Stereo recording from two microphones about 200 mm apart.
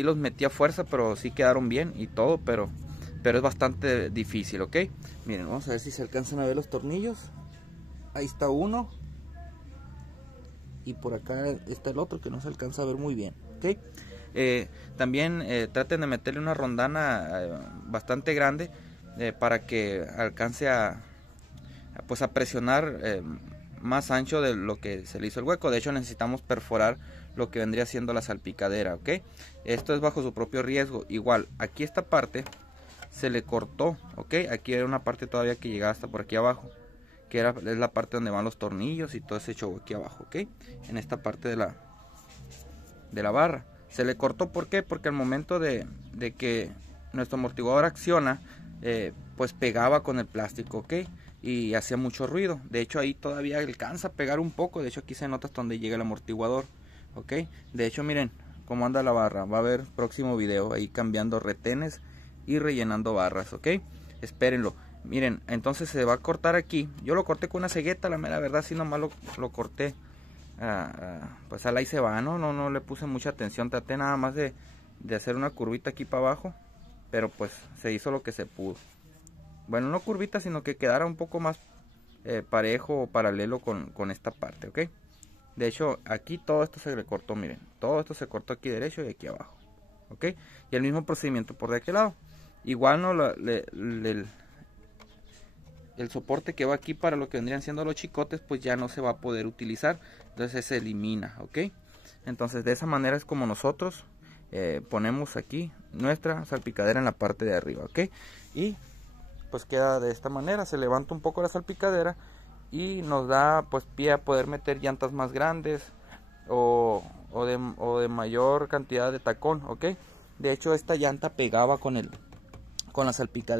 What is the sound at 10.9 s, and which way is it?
Speech, 25° right (ahead or behind).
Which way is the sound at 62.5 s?
5° left (ahead or behind).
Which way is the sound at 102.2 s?
5° left (ahead or behind).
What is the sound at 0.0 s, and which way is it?
Speech, centre (ahead or behind).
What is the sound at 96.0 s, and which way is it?
Speech, 5° right (ahead or behind).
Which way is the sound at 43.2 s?
5° left (ahead or behind).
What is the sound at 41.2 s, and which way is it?
A man's voice, centre (ahead or behind).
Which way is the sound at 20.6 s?
Centre (ahead or behind).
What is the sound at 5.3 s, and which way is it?
Speech, 15° right (ahead or behind).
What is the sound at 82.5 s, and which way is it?
Speech, 10° left (ahead or behind).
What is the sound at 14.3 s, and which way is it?
Speech, 5° right (ahead or behind).